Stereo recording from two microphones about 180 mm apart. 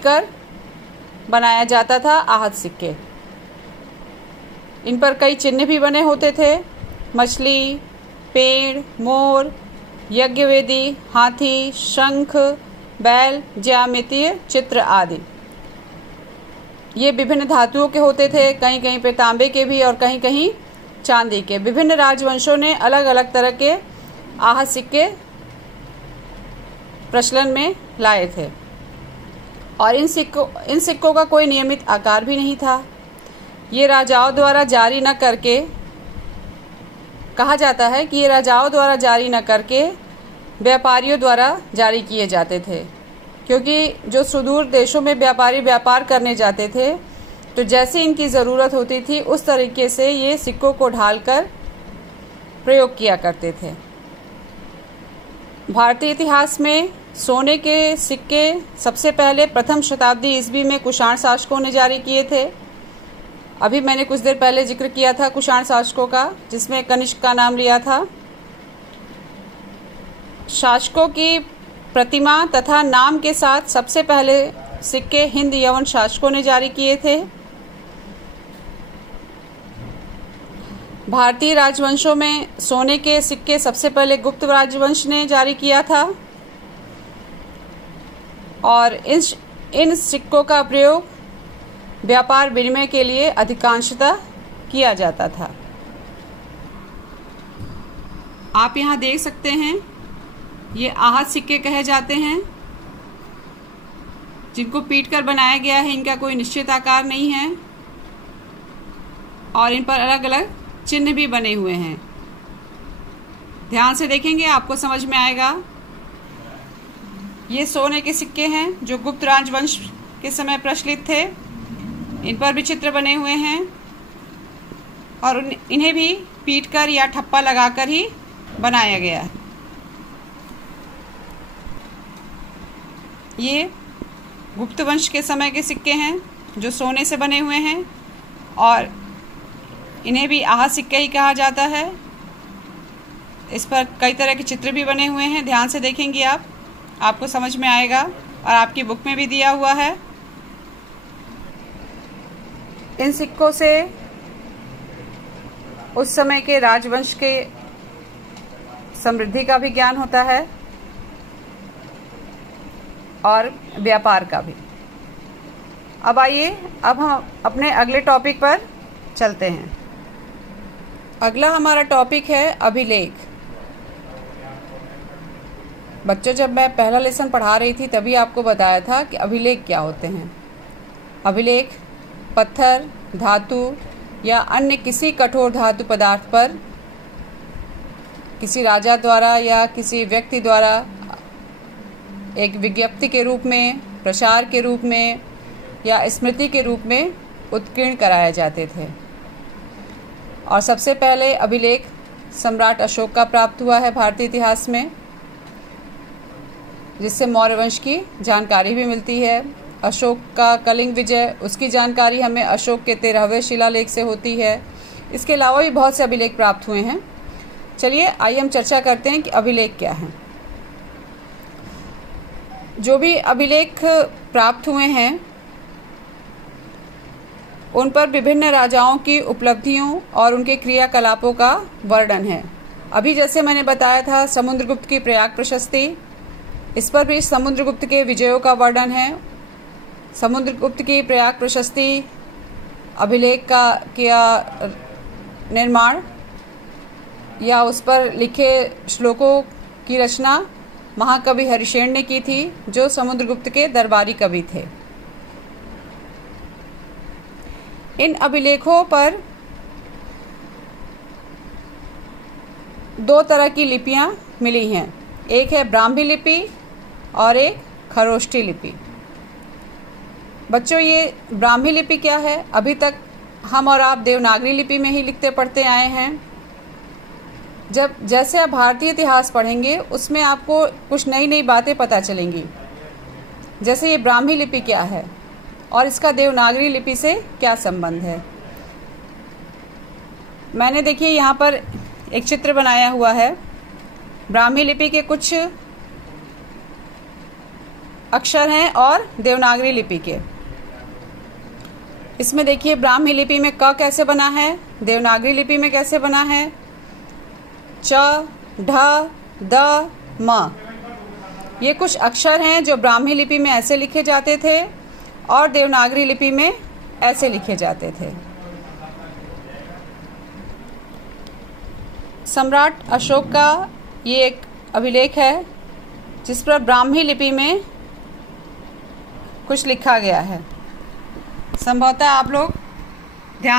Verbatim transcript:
कर बनाया जाता था आहत सिक्के। इन पर कई चिन्ह भी बने होते थे, मछली, पेड़, मोर, यज्ञवेदी, हाथी, शंख, बैल, ज्यामितीय चित्र आदि। ये विभिन्न धातुओं के होते थे, कहीं कहीं पे तांबे के भी और कहीं कहीं चांदी के। विभिन्न राजवंशों ने अलग अलग तरह के आहत सिक्के प्रचलन में लाए थे और इन सिक्कों इन सिक्कों का कोई नियमित आकार भी नहीं था। ये राजाओं द्वारा जारी न करके कहा जाता है कि ये राजाओं द्वारा जारी न करके व्यापारियों द्वारा जारी किए जाते थे, क्योंकि जो सुदूर देशों में व्यापारी व्यापार करने जाते थे तो जैसे इनकी ज़रूरत होती थी उस तरीके से ये सिक्कों को ढालकर प्रयोग किया करते थे। भारतीय इतिहास में सोने के सिक्के सबसे पहले प्रथम शताब्दी ईस्वी में कुषाण शासकों ने जारी किए थे। अभी मैंने कुछ देर पहले जिक्र किया था कुषाण शासकों का, जिसमें कनिष्क का नाम लिया था। शासकों की प्रतिमा तथा नाम के साथ सबसे पहले सिक्के हिंद यवन शासकों ने जारी किए थे। भारतीय राजवंशों में सोने के सिक्के सबसे पहले गुप्त राजवंश ने जारी किया था और इन इन सिक्कों का प्रयोग व्यापार विनिमय के लिए अधिकांशतः किया जाता था। आप यहाँ देख सकते हैं, ये आहत सिक्के कहे जाते हैं, जिनको पीट कर बनाया गया है। इनका कोई निश्चित आकार नहीं है और इन पर अलग अलग चिन्ह भी बने हुए हैं। ध्यान से देखेंगे आपको समझ में आएगा। ये सोने के सिक्के हैं जो गुप्त राजवंश के समय प्रचलित थे। इन पर भी चित्र बने हुए हैं और इन्हें भी पीटकर या ठप्पा लगाकर ही बनाया गया है। ये गुप्त वंश के समय के सिक्के हैं जो सोने से बने हुए हैं और इन्हें भी आहत सिक्के ही कहा जाता है। इस पर कई तरह के चित्र भी बने हुए हैं। ध्यान से देखेंगे आप, आपको समझ में आएगा और आपकी बुक में भी दिया हुआ है। इन सिक्कों से उस समय के राजवंश के समृद्धि का भी ज्ञान होता है और व्यापार का भी। अब आइए, अब हम अपने अगले टॉपिक पर चलते हैं। अगला हमारा टॉपिक है अभिलेख। बच्चों, जब मैं पहला लेसन पढ़ा रही थी तभी आपको बताया था कि अभिलेख क्या होते हैं। अभिलेख पत्थर, धातु या अन्य किसी कठोर धातु पदार्थ पर किसी राजा द्वारा या किसी व्यक्ति द्वारा एक विज्ञप्ति के रूप में, प्रसार के रूप में या स्मृति के रूप में उत्कीर्ण कराए जाते थे। और सबसे पहले अभिलेख सम्राट अशोक का प्राप्त हुआ है भारतीय इतिहास में, जिससे मौर्य वंश की जानकारी भी मिलती है। अशोक का कलिंग विजय, उसकी जानकारी हमें अशोक के तेरहवें शिलालेख से होती है। इसके अलावा भी बहुत से अभिलेख प्राप्त हुए हैं। चलिए आइए हम चर्चा करते हैं कि अभिलेख क्या हैं। जो भी अभिलेख प्राप्त हुए हैं उन पर विभिन्न राजाओं की उपलब्धियों और उनके क्रियाकलापों का वर्णन है। अभी जैसे मैंने बताया था समुद्रगुप्त की प्रयाग प्रशस्ति, इस पर भी समुद्रगुप्त के विजयों का वर्णन है। समुद्रगुप्त की प्रयाग प्रशस्ति अभिलेख का किया निर्माण या उस पर लिखे श्लोकों की रचना महाकवि हरिशेन ने की थी, जो समुद्रगुप्त के दरबारी कवि थे। इन अभिलेखों पर दो तरह की लिपियां मिली हैं, एक है ब्राह्मी लिपि और एक खरोष्ठी लिपि। बच्चों ये ब्राह्मी लिपि क्या है? अभी तक हम और आप देवनागरी लिपि में ही लिखते पढ़ते आए हैं। जब जैसे आप भारतीय इतिहास पढ़ेंगे उसमें आपको कुछ नई नई बातें पता चलेंगी। जैसे ये ब्राह्मी लिपि क्या है और इसका देवनागरी लिपि से क्या संबंध है। मैंने देखिए यहाँ पर एक चित्र बनाया हुआ है। ब्राह्मी लिपि के कुछ अक्षर हैं और देवनागरी लिपि के। इसमें देखिए ब्राह्मी लिपि में क कैसे बना है, देवनागरी लिपि में कैसे बना है। च, ढ, द, म, ये कुछ अक्षर हैं जो ब्राह्मी लिपि में ऐसे लिखे जाते थे और देवनागरी लिपि में ऐसे लिखे जाते थे। सम्राट अशोक का ये एक अभिलेख है जिस पर ब्राह्मी लिपि में कुछ लिखा गया है। संभवतः आप लोग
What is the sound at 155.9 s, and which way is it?
A woman's voice, 15° right (ahead or behind).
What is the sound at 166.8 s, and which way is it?
Speech, 15° right (ahead or behind).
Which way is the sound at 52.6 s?
20° right (ahead or behind).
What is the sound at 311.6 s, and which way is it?
Speech, 25° right (ahead or behind).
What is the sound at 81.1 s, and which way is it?
A woman's voice, 25° right (ahead or behind).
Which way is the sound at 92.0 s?
25° right (ahead or behind).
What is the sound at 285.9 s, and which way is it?
A woman's voice, 25° right (ahead or behind).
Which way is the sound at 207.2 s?
25° right (ahead or behind).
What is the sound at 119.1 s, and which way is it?
A woman's voice, 10° right (ahead or behind).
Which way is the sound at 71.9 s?
25° right (ahead or behind).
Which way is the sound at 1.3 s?
25° right (ahead or behind).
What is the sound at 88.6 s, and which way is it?
A woman's voice, 25° right (ahead or behind).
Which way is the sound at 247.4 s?
25° right (ahead or behind).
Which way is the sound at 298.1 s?
25° right (ahead or behind).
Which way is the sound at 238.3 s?
25° right (ahead or behind).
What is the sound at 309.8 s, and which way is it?
Speech, 30° right (ahead or behind).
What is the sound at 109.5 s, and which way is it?
A man's voice, 35° right (ahead or behind).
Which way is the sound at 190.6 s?
30° right (ahead or behind).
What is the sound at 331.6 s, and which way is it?
A woman's voice, 35° right (ahead or behind).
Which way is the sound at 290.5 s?
25° right (ahead or behind).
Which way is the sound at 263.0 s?
25° right (ahead or behind).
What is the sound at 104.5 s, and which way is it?
A woman's voice, 35° right (ahead or behind).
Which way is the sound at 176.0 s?
30° right (ahead or behind).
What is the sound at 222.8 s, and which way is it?
A woman's voice, 30° right (ahead or behind).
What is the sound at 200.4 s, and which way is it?
A woman's voice, 30° right (ahead or behind).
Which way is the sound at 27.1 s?
25° right (ahead or behind).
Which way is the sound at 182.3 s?
30° right (ahead or behind).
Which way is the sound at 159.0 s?
15° right (ahead or behind).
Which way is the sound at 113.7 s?
40° right (ahead or behind).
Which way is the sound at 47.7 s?
20° right (ahead or behind).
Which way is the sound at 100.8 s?
35° right (ahead or behind).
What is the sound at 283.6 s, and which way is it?
A woman's voice, 25° right (ahead or behind).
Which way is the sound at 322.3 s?
25° right (ahead or behind).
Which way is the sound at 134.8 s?
5° right (ahead or behind).